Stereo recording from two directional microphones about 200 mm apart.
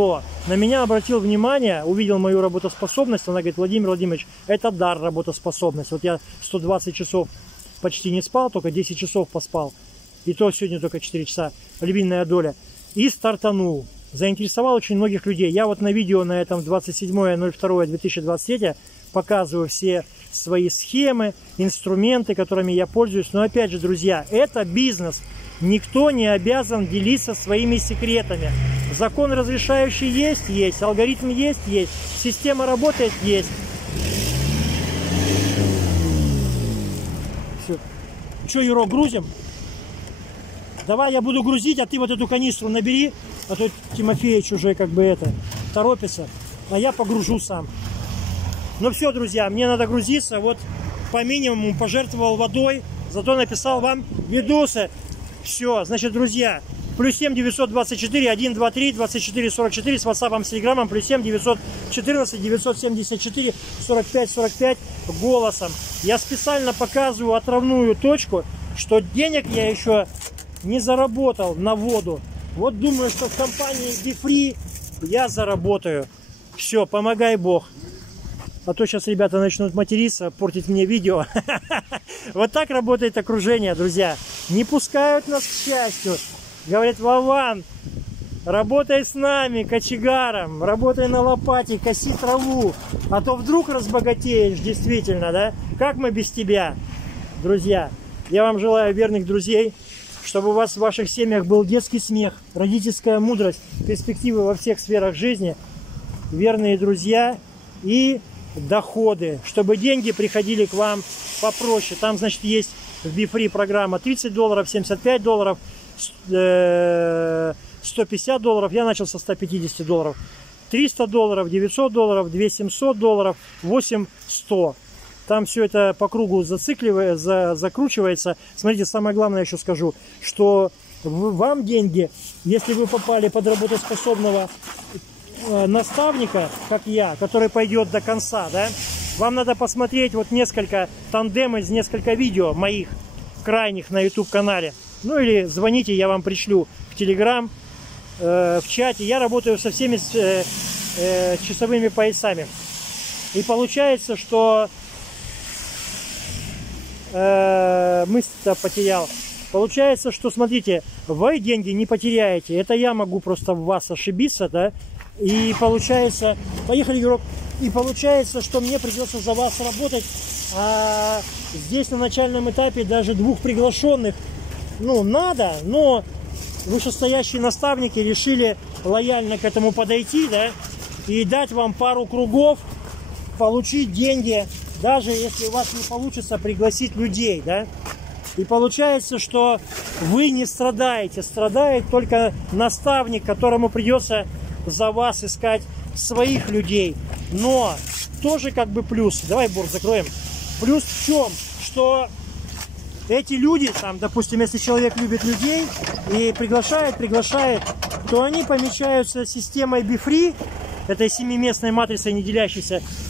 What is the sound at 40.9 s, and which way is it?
A man's voice, 25° left (ahead or behind).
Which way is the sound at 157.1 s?
Centre (ahead or behind).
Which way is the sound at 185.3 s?
35° left (ahead or behind).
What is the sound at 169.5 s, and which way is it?
Speech, 35° left (ahead or behind).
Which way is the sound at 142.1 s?
5° left (ahead or behind).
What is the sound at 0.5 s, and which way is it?
Speech, 5° left (ahead or behind).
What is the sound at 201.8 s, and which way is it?
Speech, 40° left (ahead or behind).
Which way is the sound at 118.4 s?
Centre (ahead or behind).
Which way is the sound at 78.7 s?
10° left (ahead or behind).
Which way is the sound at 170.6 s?
20° left (ahead or behind).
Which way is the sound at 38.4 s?
30° left (ahead or behind).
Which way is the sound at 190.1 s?
25° left (ahead or behind).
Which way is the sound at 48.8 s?
15° left (ahead or behind).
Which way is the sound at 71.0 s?
10° left (ahead or behind).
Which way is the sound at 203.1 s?
15° left (ahead or behind).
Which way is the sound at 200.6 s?
15° left (ahead or behind).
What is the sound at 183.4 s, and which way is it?
Speech, 15° left (ahead or behind).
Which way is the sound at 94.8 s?
15° left (ahead or behind).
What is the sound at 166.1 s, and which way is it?
Speech, 25° left (ahead or behind).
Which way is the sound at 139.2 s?
10° left (ahead or behind).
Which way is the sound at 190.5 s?
5° left (ahead or behind).